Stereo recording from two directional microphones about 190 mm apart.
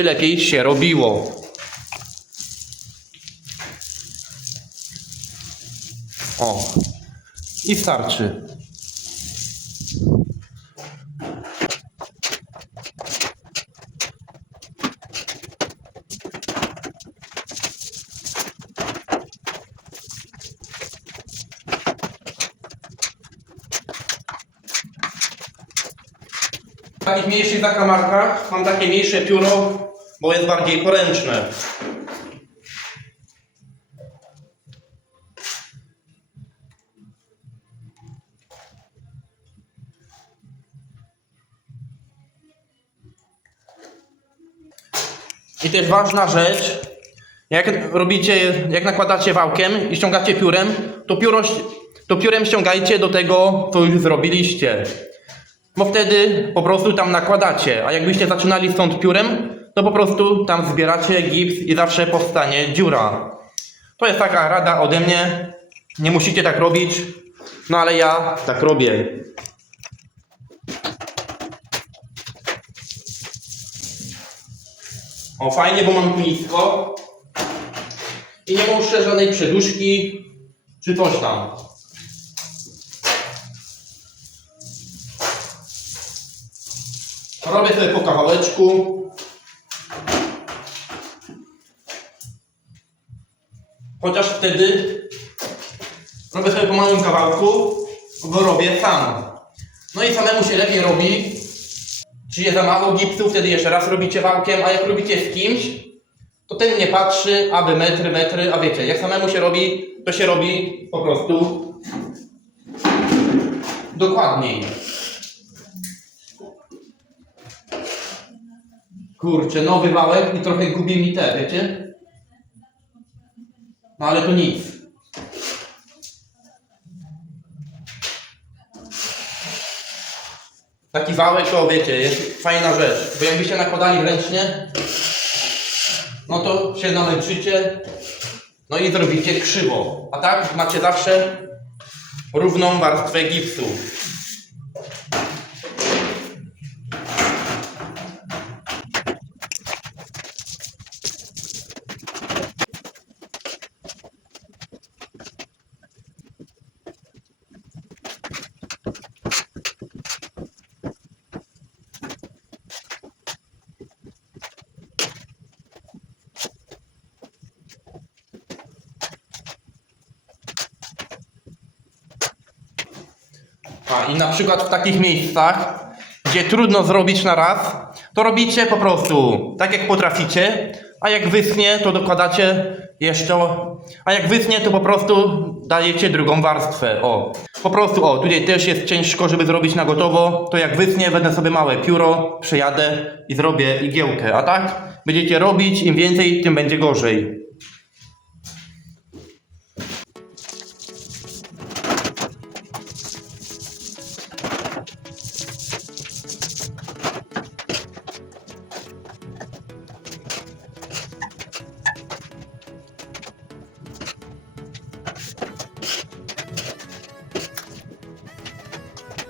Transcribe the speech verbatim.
lepiej się robiło. O. I starczy. W takich mniejszych zakamarkach mam takie mniejsze pióro, bo jest bardziej poręczne. I też ważna rzecz, jak robicie, jak nakładacie wałkiem i ściągacie piórem, to, pióro, to piórem ściągajcie do tego, co już zrobiliście. Bo wtedy po prostu tam nakładacie, a jakbyście zaczynali stąd piórem, to po prostu tam zbieracie gips i zawsze powstanie dziura. To jest taka rada ode mnie, nie musicie tak robić, no ale ja tak robię. O, fajnie, bo mam tu nisko i nie muszę żadnej przeduszki czy coś tam. Robię sobie po kawałeczku. Chociaż wtedy robię sobie po małym kawałku, bo robię sam. No i samemu się lepiej robi. Czy jest za mało gipsu, wtedy jeszcze raz robicie wałkiem, a jak robicie z kimś, to ten nie patrzy, aby metry, metry, a wiecie, jak samemu się robi, to się robi po prostu dokładniej. Kurczę, nowy wałek i trochę gubi mi te, wiecie? No ale to nic. Taki wałek to wiecie, jest fajna rzecz, bo jakbyście nakładali ręcznie, no to się namęczycie, no i zrobicie krzywo. A tak macie zawsze równą warstwę gipsu. A, i na przykład w takich miejscach, gdzie trudno zrobić na raz, to robicie po prostu tak jak potraficie, a jak wyschnie, to dokładacie jeszcze, a jak wyschnie, to po prostu dajecie drugą warstwę. O, po prostu, o, tutaj też jest ciężko, żeby zrobić na gotowo, to jak wyschnie, wezmę sobie małe pióro, przejadę i zrobię igiełkę, a tak będziecie robić, im więcej, tym będzie gorzej.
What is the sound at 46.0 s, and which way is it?
A man's voice, 15° left (ahead or behind).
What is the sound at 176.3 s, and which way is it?
A man's voice, centre (ahead or behind).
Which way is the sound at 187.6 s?
Centre (ahead or behind).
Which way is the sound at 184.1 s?
5° right (ahead or behind).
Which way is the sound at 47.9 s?
10° right (ahead or behind).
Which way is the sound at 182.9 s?
15° right (ahead or behind).